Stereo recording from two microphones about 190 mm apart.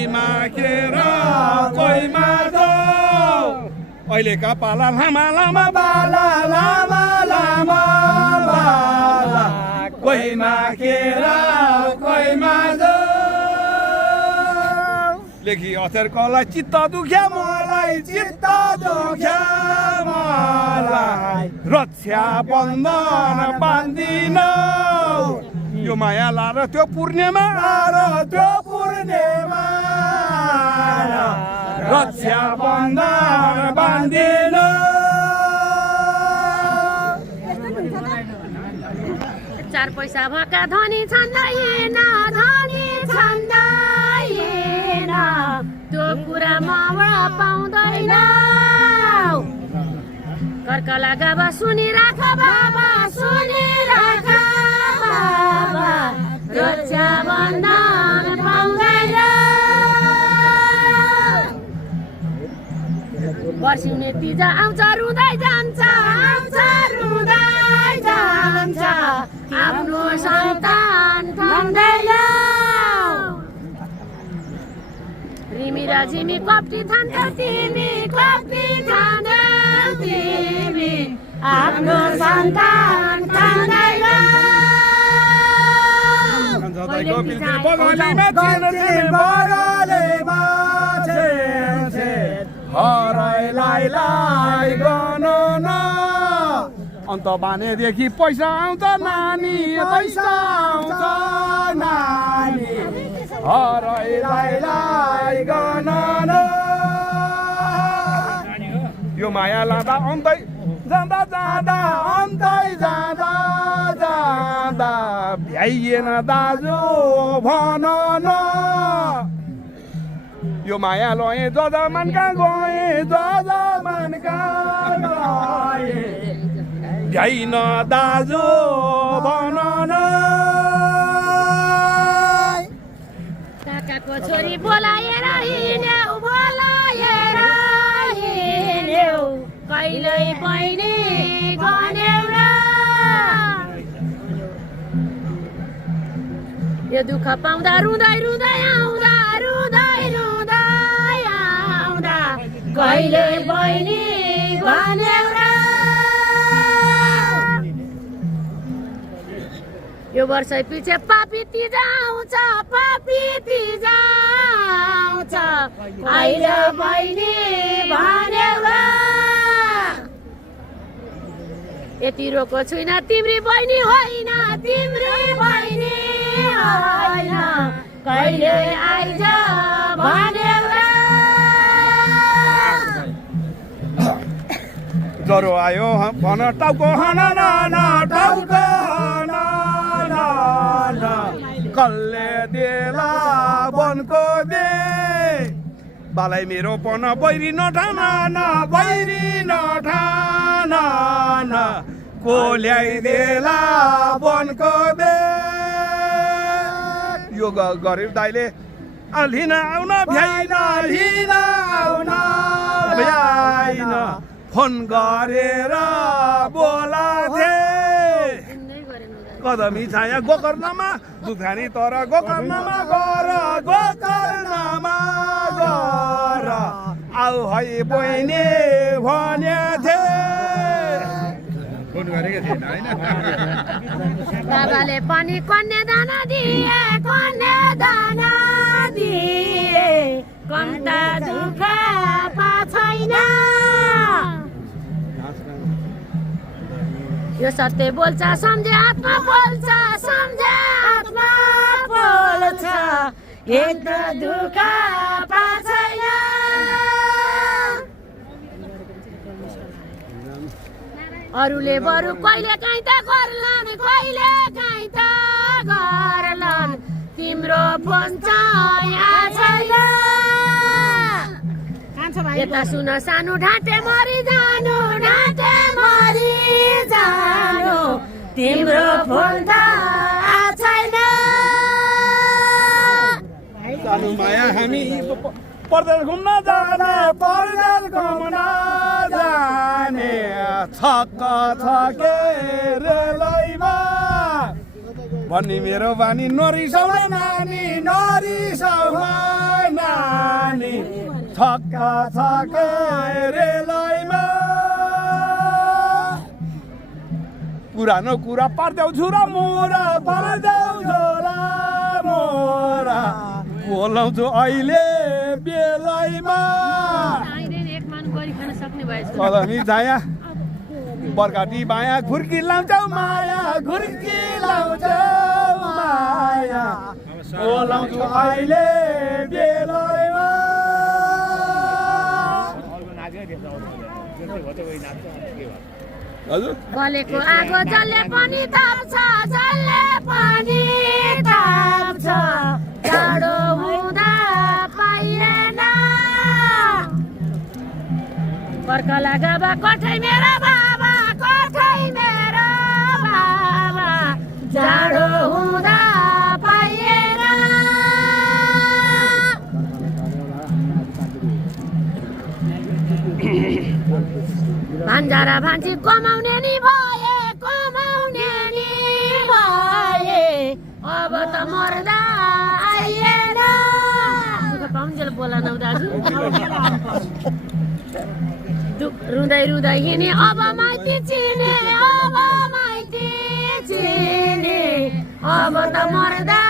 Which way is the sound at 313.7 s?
Centre (ahead or behind).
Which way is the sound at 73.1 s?
20° right (ahead or behind).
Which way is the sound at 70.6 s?
15° right (ahead or behind).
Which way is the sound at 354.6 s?
15° right (ahead or behind).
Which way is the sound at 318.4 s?
10° left (ahead or behind).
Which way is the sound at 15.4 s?
30° right (ahead or behind).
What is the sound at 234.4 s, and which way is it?
Speech, 35° left (ahead or behind).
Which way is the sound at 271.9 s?
45° right (ahead or behind).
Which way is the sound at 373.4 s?
10° left (ahead or behind).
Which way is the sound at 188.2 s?
15° left (ahead or behind).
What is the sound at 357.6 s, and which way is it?
Music, 20° right (ahead or behind).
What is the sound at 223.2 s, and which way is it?
Music, 10° left (ahead or behind).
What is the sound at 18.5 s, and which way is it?
Chant, 5° left (ahead or behind).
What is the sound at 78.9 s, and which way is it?
Child singing, 20° right (ahead or behind).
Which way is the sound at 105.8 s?
5° left (ahead or behind).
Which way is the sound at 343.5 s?
5° left (ahead or behind).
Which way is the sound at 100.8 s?
Centre (ahead or behind).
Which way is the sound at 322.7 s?
Centre (ahead or behind).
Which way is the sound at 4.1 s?
30° right (ahead or behind).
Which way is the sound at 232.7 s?
65° right (ahead or behind).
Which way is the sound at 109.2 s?
10° left (ahead or behind).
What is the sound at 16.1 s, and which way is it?
Speech, 15° right (ahead or behind).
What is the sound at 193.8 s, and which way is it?
Mantra, centre (ahead or behind).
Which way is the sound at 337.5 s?
20° right (ahead or behind).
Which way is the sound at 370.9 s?
20° right (ahead or behind).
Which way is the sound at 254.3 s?
10° right (ahead or behind).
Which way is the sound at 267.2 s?
20° right (ahead or behind).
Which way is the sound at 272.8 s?
15° right (ahead or behind).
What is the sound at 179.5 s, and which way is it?
Music, 20° right (ahead or behind).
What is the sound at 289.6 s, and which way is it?
Mantra, 5° right (ahead or behind).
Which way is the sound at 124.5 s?
20° right (ahead or behind).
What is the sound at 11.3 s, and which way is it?
Chant, 25° right (ahead or behind).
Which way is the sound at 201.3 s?
5° right (ahead or behind).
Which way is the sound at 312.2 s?
10° right (ahead or behind).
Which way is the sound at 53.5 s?
20° right (ahead or behind).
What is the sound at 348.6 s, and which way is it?
Music, 10° right (ahead or behind).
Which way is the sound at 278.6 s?
10° left (ahead or behind).